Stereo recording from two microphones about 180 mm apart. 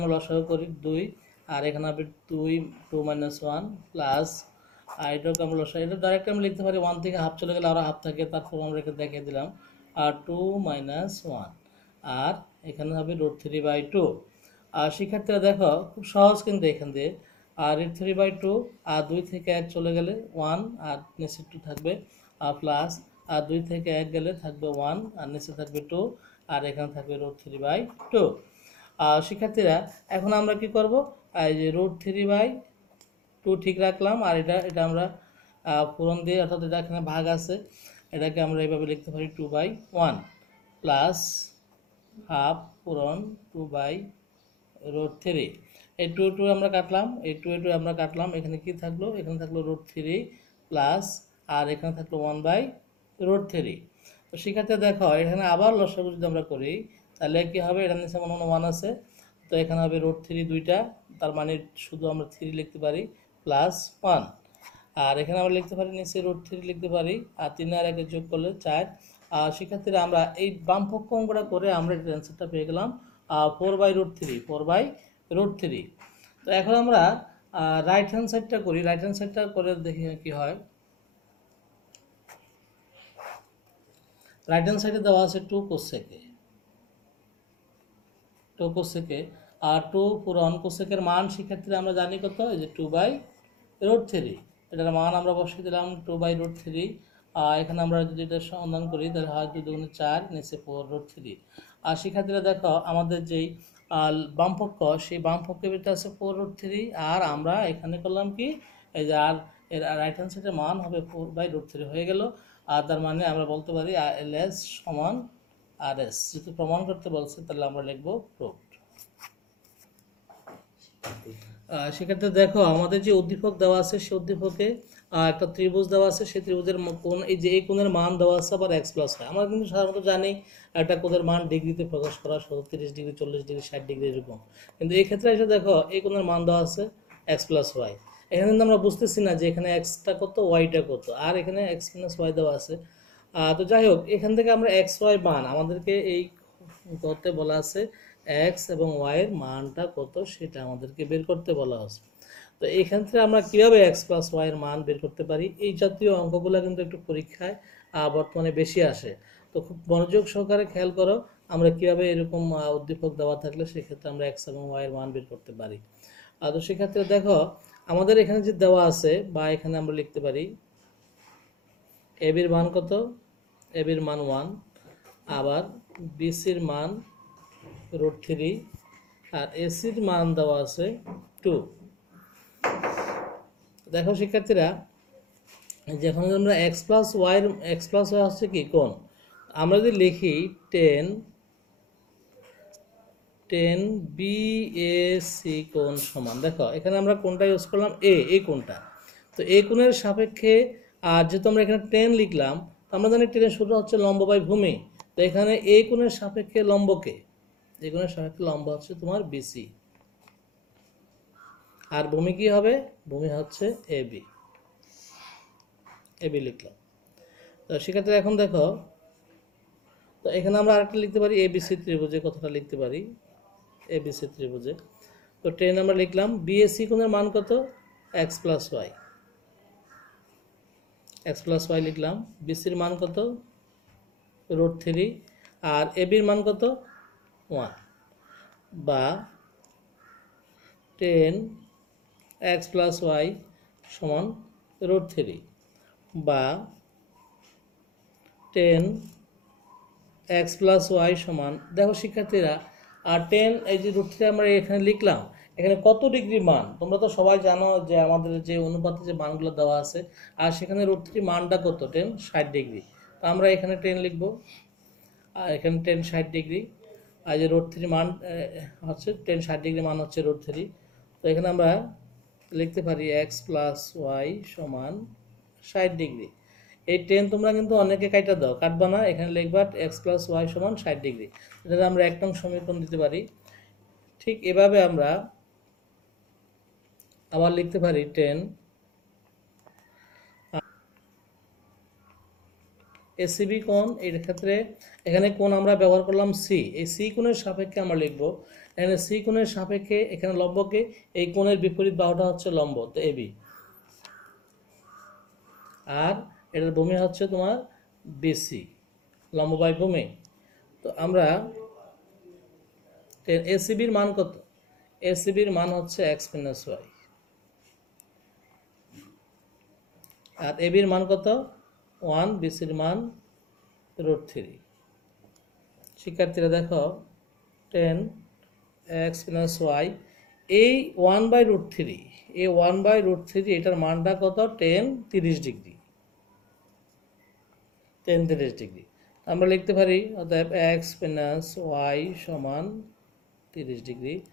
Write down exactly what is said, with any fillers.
লসাগু করি দুই, আর এখানে হবে দুই টু মাইনাস ওয়ান প্লাস, আর এটাকে আমরা লসাগু, এটা ডাইরেক্ট আমরা লিখতে পারি ওয়ান থেকে হাফ চলে গেলে আরও হাফ থাকে, তারপর আমরা এখানে দেখিয়ে দিলাম আর টু মাইনাস ওয়ান, আর এখানে হবে রুট থ্রি বাই টু। আর শিক্ষার্থীরা দেখো খুব সহজ কিন্তু এখান দিয়ে, আর রুট থ্রি বাই টু, আর দুই থেকে এক চলে গেলে ওয়ান, আর নিচে টু থাকবে, আর প্লাস, আর দুই থেকে এক গেলে থাকবে ওয়ান, আর নিচে থাকবে টু, আর এখানে থাকবে রুট থ্রি বাই টু। আর শিক্ষার্থীরা এখন আমরা কি করব, এই যে রুট থ্রি বাই টু ঠিক রাখলাম, আর এটা এটা আমরা পূরণ দিয়ে, অর্থাৎ এটা এখানে ভাগ আছে, এটাকে আমরা এইভাবে লিখতে পারি two by one plus half পূরণ টু বাই রুট থ্রি। এই টু টু আমরা কাটলাম, এই টু টু আমরা কাটলাম, এখানে কি থাকলো, এখানে থাকলো রুট থ্রি প্লাস, আর এখানে থাকলো ওয়ান বাই রুট থ্রি। তো শিক্ষার্থী দেখো এখানে আবার লসাগু যদি আমরা করি তাহলে কি হবে, এখানে নিচে মনে মনে ওয়ান আছে, তো এখানে হবে রুট থ্রি দুইটা, তার মানে শুধু আমরা থ্রি লিখতে পারি প্লাস ওয়ান, আর এখানে আমরা লিখতে পারি নিচে রুট থ্রি লিখতে পারি, আর তিন আর একে যোগ করলে চার। আর শিক্ষার্থীরা আমরা এই বাম পক্ষ অঙ্কটা করে আমরা এটার অ্যান্সারটা পেয়ে গেলাম four by root three, four by root three. তো এখন আমরা রাইট হ্যান্ড সাইডটা করি, রাইট হ্যান্ড সাইডটা করে দেখি কি হয়। রাইট হ্যান্ড সাইডে দেওয়া আছে টু কোসেকে, টু কোসেকে, আর টু পূরণ কোসেকের মান শিক্ষার্থীরা আমরা জানি কত, এই যে টু বাই রুট থ্রি, এটার মান আমরা বসিয়ে দিলাম টু বাই রুট থ্রি। আর এখানে আমরা যদি এটা সমাধান করি তাহলে হয় দুই দুগুণে চার, নিচে ফোর রুট থ্রি। আর শিক্ষার্থীরা দেখো আমাদের যেই বামপক্ষ সেই বামপক্ষের ভিতরে আছে ফোর রুট থ্রি, আর আমরা এখানে করলাম কি, এই যে আর এর রাইট হ্যান্ড সাইডের মান হবে ফোর বাই রুট থ্রি হয়ে গেল। আর তার মানে আমরা বলতে পারি এল এস সমান আর এস, যেহেতু প্রমাণ করতে বলছে তাহলে আমরা লিখবো প্রুভড। সেক্ষেত্রে দেখো আমাদের যে উদ্দীপক দেওয়া আছে সেই উদ্দীপকে একটা ত্রিভুজ দেওয়া আছে, সেই ত্রিভুজের কোণ, এই যে এই কোণের মান দেওয়া আছে আবার এক্স প্লাস হয়। আমরা কিন্তু সাধারণত জানি একটা কোণের মান ডিগ্রিতে প্রকাশ করা, তিরিশ ডিগ্রি, চল্লিশ ডিগ্রি, ষাট ডিগ্রি এরকম, কিন্তু এই ক্ষেত্রে এসে দেখো এই কোণের মান দেওয়া আছে এক্স প্লাস ওয়াই। এখানে কিন্তু আমরা বুঝতেছি না যে এখানে এক্সটা কত, ওয়াইটা কত, আর এখানে এক্স মাইনাস ওয়াই দেওয়া আছে। তো যাই হোক এখান থেকে আমরা এক্স ওয়াই মান আমাদেরকে এই করতে বলা আছে, এক্স এবং ওয়াইয়ের মানটা কত সেটা আমাদেরকে বের করতে বলা আছে। তো এইখান থেকে আমরা কীভাবে এক্স প্লাস ওয়াইয়ের মান বের করতে পারি, এই জাতীয় অঙ্কগুলো কিন্তু একটু পরীক্ষায় বর্তমানে বেশি আসে। তো খুব মনোযোগ সহকারে খেয়াল করো আমরা কীভাবে এরকম উদ্দীপক দেওয়া থাকলে সেক্ষেত্রে আমরা এক্স এবং ওয়াইয়ের মান বের করতে পারি। তো সেক্ষেত্রে দেখো আমাদের এখানে যে দেওয়া আছে, বা এখানে আমরা লিখতে পারি এবির মান কত, এবির মান ওয়ান, আবার বিসির মান রুট থ্রি, আর এসির মান দেওয়া আছে টু। দেখো শিক্ষার্থীরা যখন আমরা x plus Y, x plus Y হচ্ছে কি কোণ, আমরা যদি লিখি ten ten B A C কোণ সমান, দেখো এখানে আমরা কোণটা ইউজ করলাম এ, এই কোণটা। তো এই কোণের সাপেক্ষে আর যেহেতু আমরা এখানে টেন লিখলাম, আমরা জানি টেনের সূত্র হচ্ছে লম্ব বাই ভূমি। তো এখানে এই কোণের সাপেক্ষে লম্বকে, এই কোণের সাপেক্ষে লম্ব হচ্ছে তোমার বিসি, আর ভূমি কি হবে, ভূমি হচ্ছে এ বি, এ বি লিখলাম। তো সেক্ষেত্রে এখন দেখো, তো এখানে আমরা আরেকটা লিখতে পারি এবিসি ত্রিভুজে, কথাটা লিখতে পারি এবিসি ত্রিভুজে। তো টেন আমরা লিখলাম, বিএসি কোণের মান কত, x plus Y, x plus Y লিখলাম। বিসির মান কত, রুট থ্রি, আর এবির মান কত, ওয়ান, বা টেন এক্স প্লাস ওয়াই সমান রুট থ্রি, বা টেন এক্স প্লাস ওয়াই সমান, দেখো শিক্ষার্থীরা, আর টেন এই যে রুট থ্রি আমরা এখানে লিখলাম, এখানে কত ডিগ্রি মান তোমরা তো সবাই জানো যে আমাদের যে অনুপাতে যে মানগুলো দেওয়া আছে, আর সেখানে রুট থ্রি মানটা কত, টেন ষাট ডিগ্রি। তো আমরা এখানে টেন লিখবো, আর এখানে টেন ষাট ডিগ্রি, আর যে রুট থ্রি মান হচ্ছে টেন ষাট ডিগ্রি মান হচ্ছে রুট থ্রি। তো এখানে আমরা লিখতে পারি এক্স প্লাস ওয়াই সমান ষাট ডিগ্রি। এই টেন তোমরা কিন্তু অনেকে কাটা দাও, কাটবা না, এখানে লিখবা এক্স প্লাস ওয়াই সমান ষাট ডিগ্রি। এটা আমরা এক নং সমীকরণ দিতে পারি। ঠিক এভাবে আমরা আবার লিখতে পারি টেন এসিবি কোণ, এর ক্ষেত্রে এখানে কোণ আমরা ব্যবহার করলাম সি, এই সি কোণের সাপেক্ষে আমরা লিখবো, এখানে সি কোণের সাপেক্ষে এখানে লম্বকে, এই কোণের বিপরীত বাহুটা হচ্ছে লম্ব, তো এবি, আর এটার ভূমি হচ্ছে তোমার বিসি, লম্ব বাই ভূমি। তো আমরা এসিবির মান কত, এসিবির মান হচ্ছে এক্স মাইনাস ওয়াই, আর এবির মান কত, ওয়ান, বিসির মান রুট থ্রি। শিক্ষার্থীরা দেখো টেন এক্স মাইনাস ওয়াই, এই ওয়ান বাই রুট থ্রি, এই ওয়ান বাই রুট থ্রি এটার মানটা কত, টেন তিরিশ ডিগ্রি, টেন তিরিশ ডিগ্রি। আমরা লিখতে পারি অতএব এক্স মাইনাস ওয়াই সমান তিরিশ ডিগ্রি।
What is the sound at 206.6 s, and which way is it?
Speech, 55° left (ahead or behind).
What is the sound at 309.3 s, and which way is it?
Speech, 55° left (ahead or behind).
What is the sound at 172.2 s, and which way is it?
Speech, 60° left (ahead or behind).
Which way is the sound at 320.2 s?
55° left (ahead or behind).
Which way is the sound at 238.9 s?
60° left (ahead or behind).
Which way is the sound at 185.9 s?
55° left (ahead or behind).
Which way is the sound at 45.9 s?
55° left (ahead or behind).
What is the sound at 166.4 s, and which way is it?
Speech, 55° left (ahead or behind).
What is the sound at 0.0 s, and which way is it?
Speech, 60° left (ahead or behind).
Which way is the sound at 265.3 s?
55° left (ahead or behind).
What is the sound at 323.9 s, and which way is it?
A man's voice, 60° left (ahead or behind).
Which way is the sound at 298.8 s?
60° left (ahead or behind).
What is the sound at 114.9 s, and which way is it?
Speech, 55° left (ahead or behind).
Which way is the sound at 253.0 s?
60° left (ahead or behind).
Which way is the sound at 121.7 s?
60° left (ahead or behind).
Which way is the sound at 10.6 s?
55° left (ahead or behind).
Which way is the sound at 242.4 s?
60° left (ahead or behind).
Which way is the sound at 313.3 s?
60° left (ahead or behind).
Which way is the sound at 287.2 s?
60° left (ahead or behind).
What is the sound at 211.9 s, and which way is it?
Speech, 60° left (ahead or behind).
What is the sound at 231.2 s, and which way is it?
Speech, 55° left (ahead or behind).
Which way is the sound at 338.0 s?
60° left (ahead or behind).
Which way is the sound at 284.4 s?
60° left (ahead or behind).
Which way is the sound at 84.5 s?
55° left (ahead or behind).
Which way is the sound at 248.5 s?
60° left (ahead or behind).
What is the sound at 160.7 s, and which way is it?
Speech, 55° left (ahead or behind).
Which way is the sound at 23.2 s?
55° left (ahead or behind).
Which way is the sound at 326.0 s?
55° left (ahead or behind).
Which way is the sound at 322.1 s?
60° left (ahead or behind).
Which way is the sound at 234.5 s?
60° left (ahead or behind).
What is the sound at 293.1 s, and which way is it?
Speech, 60° left (ahead or behind).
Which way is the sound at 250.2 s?
55° left (ahead or behind).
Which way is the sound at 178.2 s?
55° left (ahead or behind).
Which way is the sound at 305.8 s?
60° left (ahead or behind).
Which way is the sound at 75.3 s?
55° left (ahead or behind).